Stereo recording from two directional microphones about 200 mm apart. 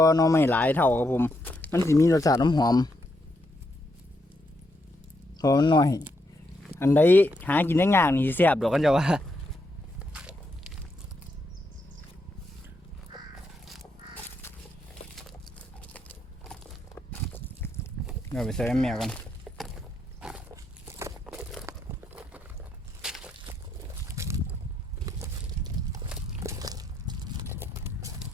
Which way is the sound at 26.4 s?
15° right (ahead or behind).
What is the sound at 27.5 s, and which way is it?
Horse, 10° right (ahead or behind).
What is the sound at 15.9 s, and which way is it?
Biting, 5° left (ahead or behind).